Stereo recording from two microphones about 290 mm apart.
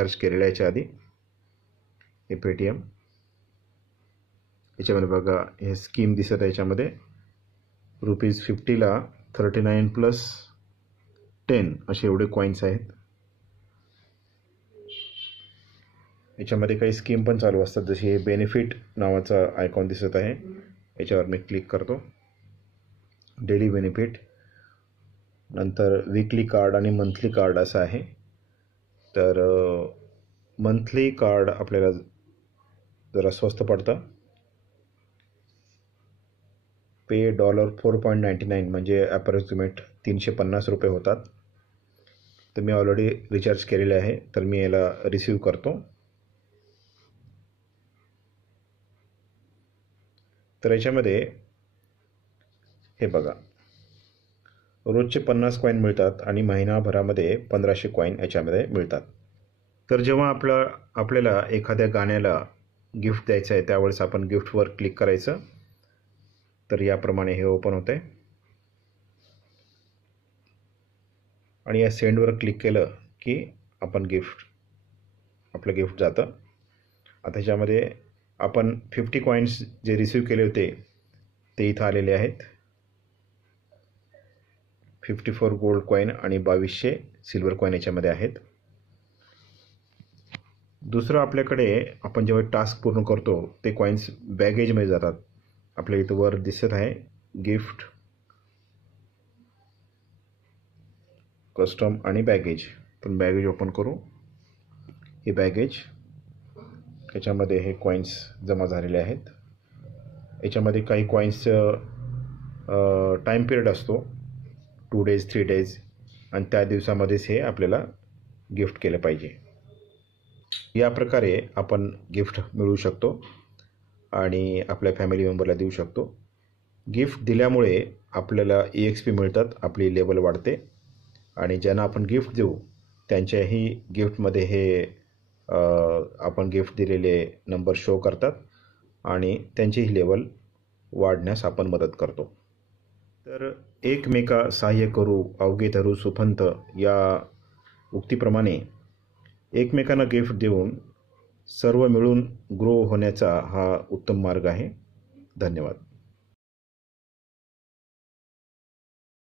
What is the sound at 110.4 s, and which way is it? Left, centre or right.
Speech, centre.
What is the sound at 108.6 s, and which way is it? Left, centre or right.
Speech, centre.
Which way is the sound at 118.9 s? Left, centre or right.
Right.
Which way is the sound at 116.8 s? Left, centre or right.
Centre.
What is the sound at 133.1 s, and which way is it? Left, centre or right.
Speech, centre.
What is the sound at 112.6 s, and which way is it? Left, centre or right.
Speech, centre.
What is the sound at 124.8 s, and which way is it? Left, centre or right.
Speech, centre.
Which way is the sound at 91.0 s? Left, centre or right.
Centre.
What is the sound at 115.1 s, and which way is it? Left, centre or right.
Speech, right.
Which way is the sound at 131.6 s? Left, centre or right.
Centre.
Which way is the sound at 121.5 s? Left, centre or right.
Centre.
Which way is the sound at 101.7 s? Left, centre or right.
Centre.